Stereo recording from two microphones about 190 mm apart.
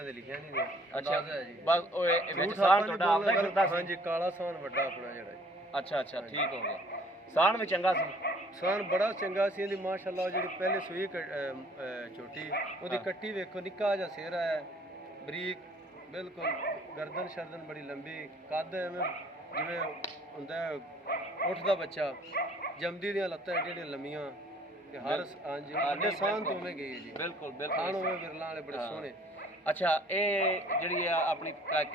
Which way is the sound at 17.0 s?
5° right (ahead or behind).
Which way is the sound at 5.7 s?
5° left (ahead or behind).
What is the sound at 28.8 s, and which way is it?
Speech, 5° left (ahead or behind).